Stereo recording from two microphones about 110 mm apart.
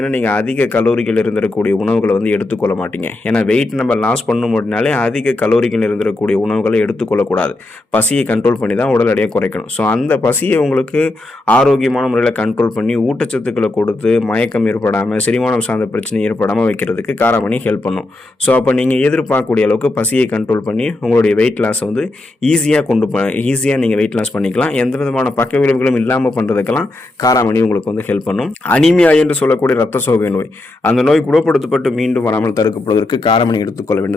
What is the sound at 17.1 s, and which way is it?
A man's voice, 15° left (ahead or behind).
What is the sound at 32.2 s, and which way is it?
Speech, 25° left (ahead or behind).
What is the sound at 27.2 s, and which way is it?
Speech, 30° left (ahead or behind).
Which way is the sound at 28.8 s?
Centre (ahead or behind).